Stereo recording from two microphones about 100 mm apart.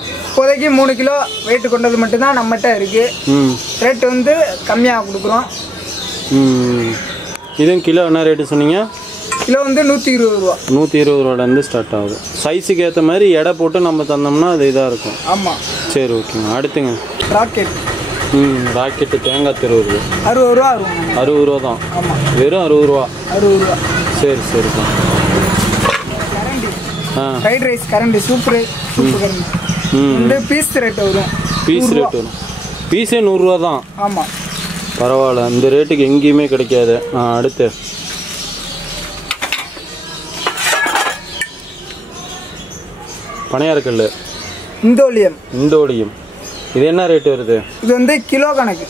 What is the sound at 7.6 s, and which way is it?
Speech, centre (ahead or behind).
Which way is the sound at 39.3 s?
10° left (ahead or behind).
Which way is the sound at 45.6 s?
15° right (ahead or behind).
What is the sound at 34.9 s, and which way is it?
Speech, centre (ahead or behind).